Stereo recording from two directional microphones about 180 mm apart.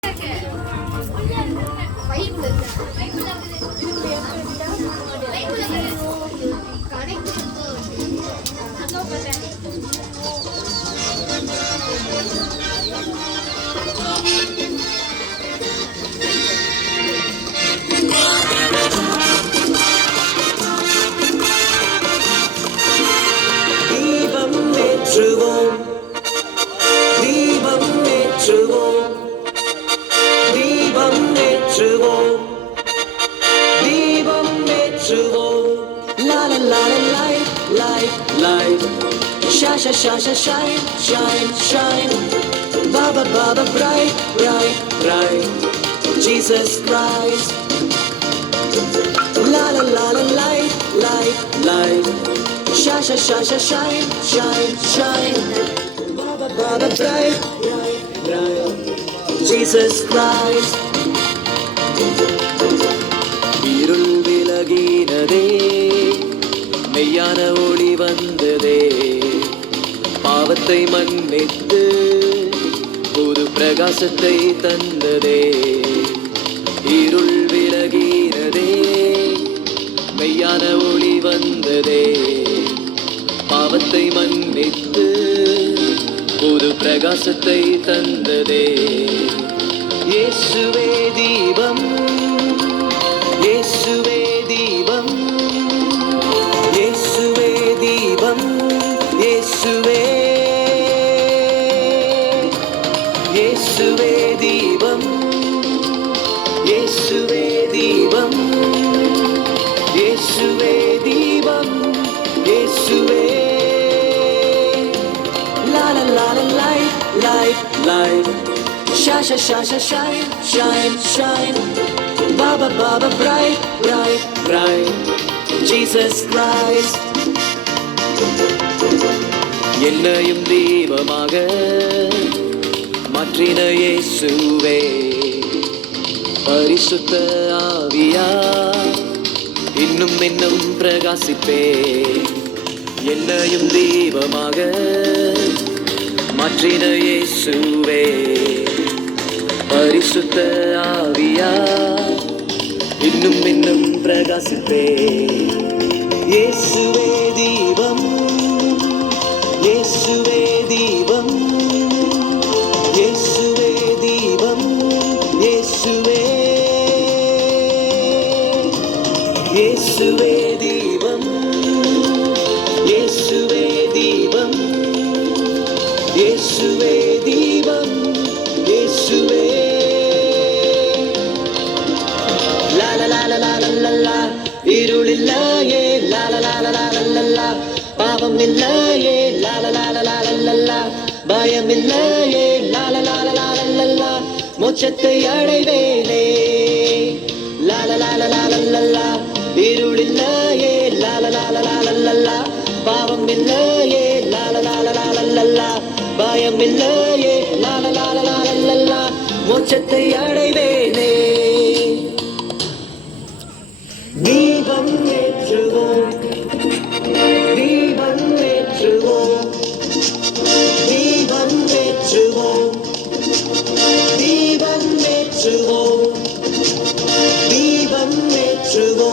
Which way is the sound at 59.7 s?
10° right (ahead or behind).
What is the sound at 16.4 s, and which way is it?
Music, 75° left (ahead or behind).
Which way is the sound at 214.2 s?
45° left (ahead or behind).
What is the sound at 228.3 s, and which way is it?
Music, 45° left (ahead or behind).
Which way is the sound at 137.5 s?
35° right (ahead or behind).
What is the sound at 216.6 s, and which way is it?
Music, 55° left (ahead or behind).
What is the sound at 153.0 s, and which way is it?
Music, 35° left (ahead or behind).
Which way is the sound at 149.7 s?
5° left (ahead or behind).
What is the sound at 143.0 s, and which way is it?
Music, centre (ahead or behind).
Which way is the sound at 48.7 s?
15° right (ahead or behind).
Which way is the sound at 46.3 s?
25° right (ahead or behind).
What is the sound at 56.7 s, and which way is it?
Music, centre (ahead or behind).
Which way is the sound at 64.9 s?
30° right (ahead or behind).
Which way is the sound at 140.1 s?
25° right (ahead or behind).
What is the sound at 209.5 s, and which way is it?
Music, 20° right (ahead or behind).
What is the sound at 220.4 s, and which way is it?
Music, 40° left (ahead or behind).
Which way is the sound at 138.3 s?
25° right (ahead or behind).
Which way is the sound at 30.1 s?
20° right (ahead or behind).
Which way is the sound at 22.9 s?
10° right (ahead or behind).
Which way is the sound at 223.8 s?
45° left (ahead or behind).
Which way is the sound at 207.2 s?
30° left (ahead or behind).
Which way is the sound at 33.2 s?
25° right (ahead or behind).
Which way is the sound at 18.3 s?
10° left (ahead or behind).